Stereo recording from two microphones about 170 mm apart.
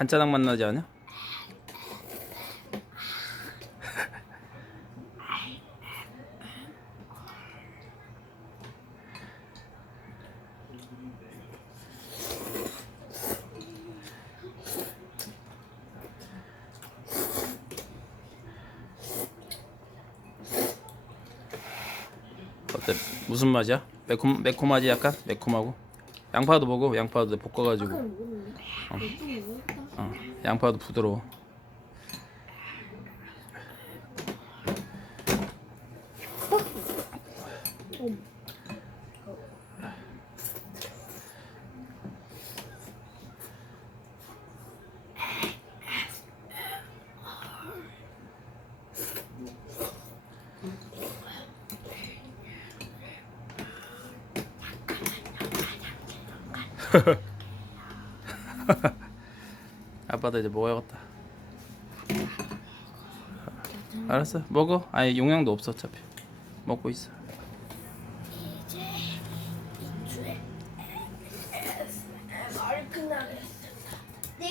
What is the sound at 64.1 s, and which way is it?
Speech, centre (ahead or behind).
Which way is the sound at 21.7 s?
10° right (ahead or behind).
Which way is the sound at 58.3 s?
Centre (ahead or behind).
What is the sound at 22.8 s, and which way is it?
Speech, 10° right (ahead or behind).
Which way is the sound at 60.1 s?
Centre (ahead or behind).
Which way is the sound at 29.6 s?
Centre (ahead or behind).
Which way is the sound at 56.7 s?
Centre (ahead or behind).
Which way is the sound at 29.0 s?
15° right (ahead or behind).